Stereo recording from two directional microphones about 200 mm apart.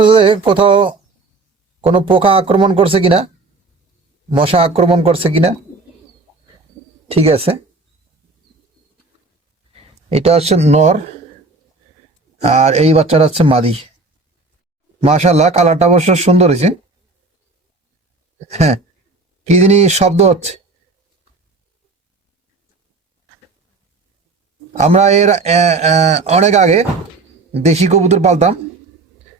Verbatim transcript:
কোথাও কোনো পোকা আক্রমণ করছে কিনা, মশা আক্রমণ করছে কিনা। ঠিক আছে, এটা হচ্ছে নর আর এই বাচ্চাটা হচ্ছে মাদি। মাশাআল্লাহ, কালারটা অবশ্য সুন্দর হয়েছে। হ্যাঁ, কি জিনিস শব্দ হচ্ছে। আমরা এর অনেক আগে দেশি কবুতর পালতাম,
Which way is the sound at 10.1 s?
30° right (ahead or behind).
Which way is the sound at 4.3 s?
25° right (ahead or behind).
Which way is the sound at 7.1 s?
30° right (ahead or behind).